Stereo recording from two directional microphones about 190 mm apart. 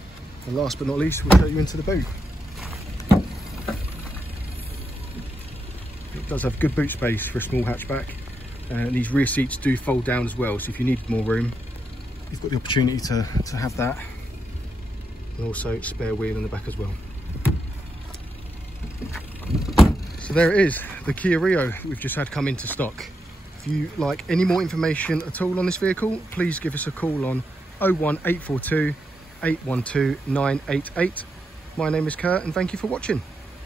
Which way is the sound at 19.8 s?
5° left (ahead or behind).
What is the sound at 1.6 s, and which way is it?
Speech, 20° left (ahead or behind).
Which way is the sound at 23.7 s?
5° left (ahead or behind).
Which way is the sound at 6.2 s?
10° left (ahead or behind).